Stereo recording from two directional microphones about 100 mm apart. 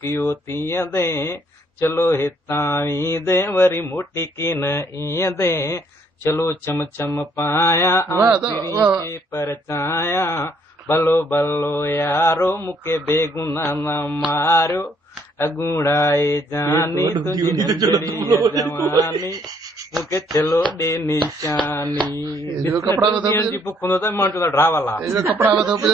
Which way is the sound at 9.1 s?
20° left (ahead or behind).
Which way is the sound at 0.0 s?
25° left (ahead or behind).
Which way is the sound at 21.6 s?
20° left (ahead or behind).